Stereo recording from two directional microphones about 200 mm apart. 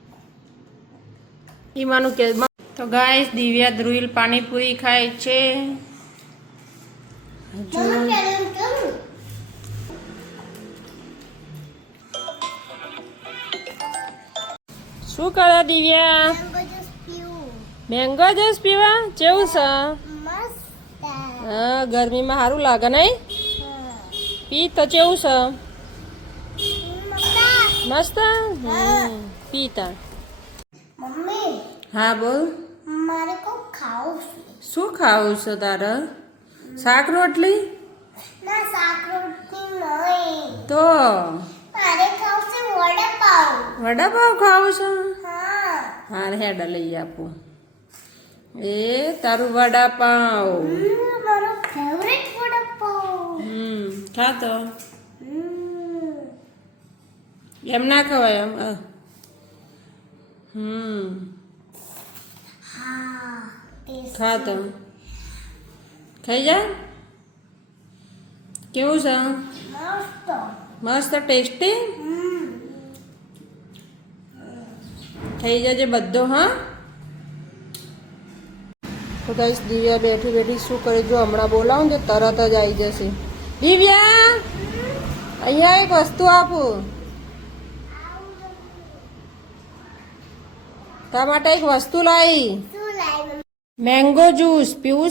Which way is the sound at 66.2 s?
25° left (ahead or behind).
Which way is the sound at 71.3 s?
25° left (ahead or behind).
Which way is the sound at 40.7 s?
20° left (ahead or behind).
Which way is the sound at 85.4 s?
20° left (ahead or behind).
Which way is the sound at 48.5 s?
20° left (ahead or behind).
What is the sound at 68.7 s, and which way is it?
Speech, 30° left (ahead or behind).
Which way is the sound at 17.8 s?
20° left (ahead or behind).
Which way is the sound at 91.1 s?
20° left (ahead or behind).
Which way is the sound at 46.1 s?
15° left (ahead or behind).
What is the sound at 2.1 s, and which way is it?
A woman's voice, 10° right (ahead or behind).